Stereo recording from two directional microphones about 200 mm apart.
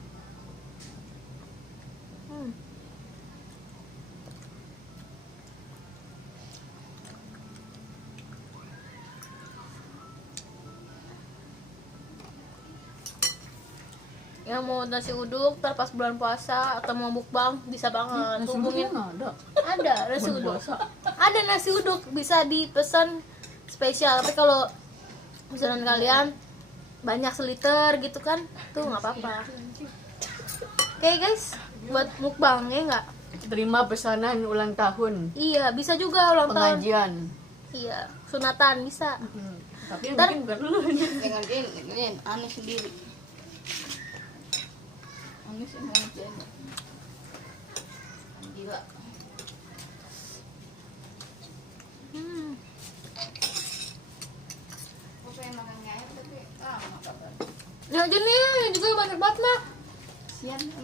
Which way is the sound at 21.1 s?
15° left (ahead or behind).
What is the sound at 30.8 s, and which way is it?
Dishes, 10° left (ahead or behind).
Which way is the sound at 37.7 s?
10° left (ahead or behind).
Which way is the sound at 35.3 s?
10° left (ahead or behind).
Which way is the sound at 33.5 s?
5° right (ahead or behind).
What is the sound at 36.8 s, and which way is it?
A woman's voice, 10° right (ahead or behind).